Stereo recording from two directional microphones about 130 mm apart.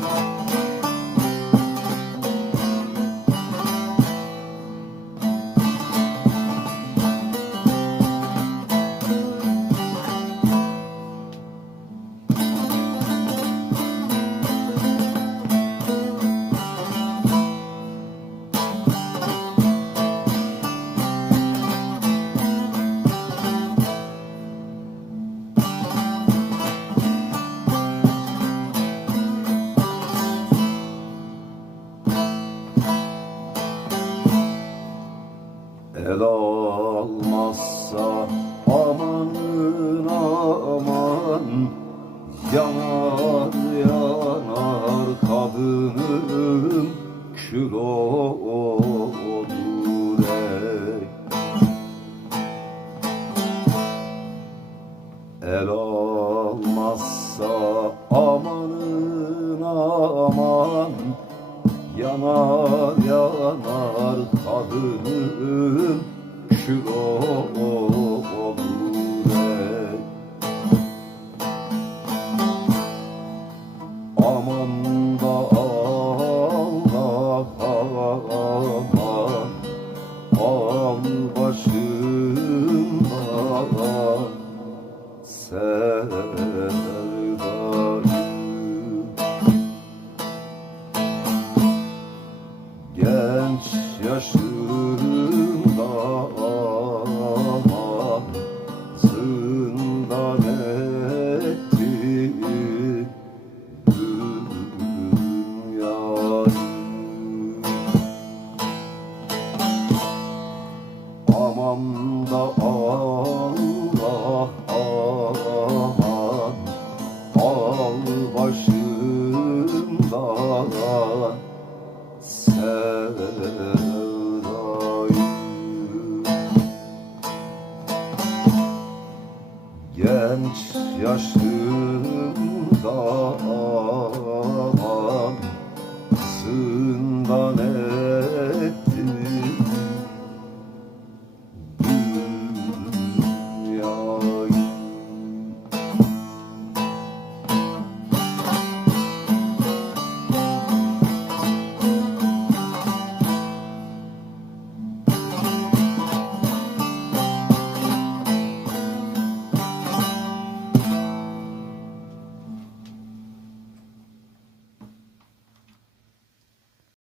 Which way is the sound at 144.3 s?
30° right (ahead or behind).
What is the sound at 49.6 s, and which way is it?
Music, 30° right (ahead or behind).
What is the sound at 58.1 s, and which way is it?
Music, 15° right (ahead or behind).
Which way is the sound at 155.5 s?
35° right (ahead or behind).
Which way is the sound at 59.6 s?
15° right (ahead or behind).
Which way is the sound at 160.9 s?
30° right (ahead or behind).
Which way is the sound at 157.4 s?
30° right (ahead or behind).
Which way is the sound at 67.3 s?
35° right (ahead or behind).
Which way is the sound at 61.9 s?
15° right (ahead or behind).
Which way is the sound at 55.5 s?
10° right (ahead or behind).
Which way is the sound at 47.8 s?
15° right (ahead or behind).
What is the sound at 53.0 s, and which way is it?
Music, 35° right (ahead or behind).